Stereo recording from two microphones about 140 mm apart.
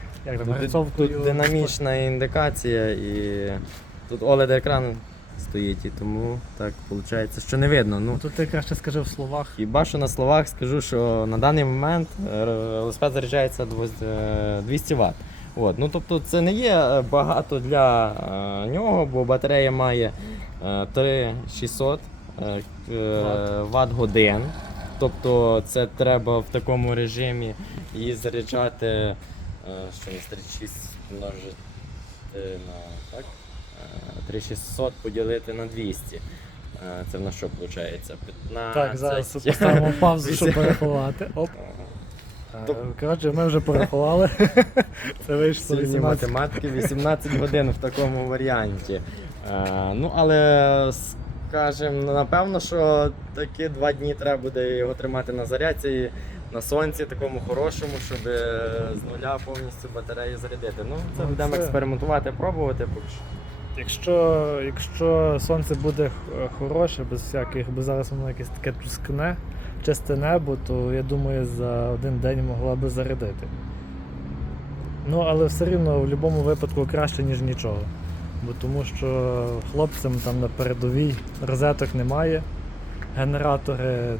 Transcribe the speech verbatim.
Як там, грицовкою... Тут динамічна індикація і тут о лед екран стоїть, і тому так виходить, що не видно. Ну, тут ти краще скажи в словах. Хіба що на словах скажу, що на даний момент велосипед заряджається двісті ватт. От. Ну, тобто це не є багато для е, нього, бо батарея має е, три тисячі шістсот е, ватт-годин. Тобто це треба в такому режимі її заряджати, е, що на тридцять шість множити на так? три тисячі шістсот поділити на двісті. Е, це в нас що виходить? п'ятнадцять. Так, зараз поставимо паузу, щоб порахувати. Оп. Коротше, ми вже порахували. Це вийшло вісімнадцять. Математики, вісімнадцять годин в такому варіанті. А, ну, але, скажімо, напевно, що такі два дні треба буде його тримати на зарядці, на сонці, такому хорошому, щоб з нуля повністю батарею зарядити. Ну, це будемо експериментувати, пробувати поки що. Якщо, якщо сонце буде хороше, без всяких, бо зараз воно якесь таке тускне, чисте небо, то я думаю, за один день могла би зарядити. Ну, але все рівно в будь-якому випадку краще, ніж нічого. Бо тому що хлопцям там на передовій розеток немає, генератори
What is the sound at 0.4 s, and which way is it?
A man's voice, 10° left (ahead or behind).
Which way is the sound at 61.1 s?
5° right (ahead or behind).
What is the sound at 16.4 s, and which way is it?
Speech, 30° left (ahead or behind).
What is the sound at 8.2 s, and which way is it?
Speech, 10° left (ahead or behind).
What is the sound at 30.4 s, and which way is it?
Speech, 15° left (ahead or behind).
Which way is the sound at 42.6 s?
5° left (ahead or behind).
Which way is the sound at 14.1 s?
60° left (ahead or behind).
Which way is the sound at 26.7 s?
75° left (ahead or behind).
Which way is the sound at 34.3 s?
20° left (ahead or behind).